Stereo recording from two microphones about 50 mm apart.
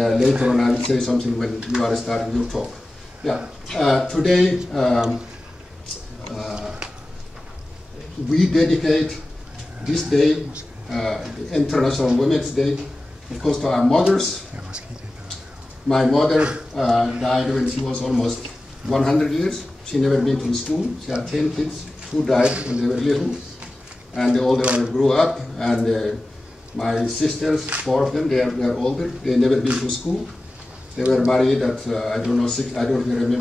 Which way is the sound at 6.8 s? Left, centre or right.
Centre.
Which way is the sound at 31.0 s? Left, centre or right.
Centre.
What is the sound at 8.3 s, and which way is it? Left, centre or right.
Speech, centre.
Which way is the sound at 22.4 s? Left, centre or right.
Right.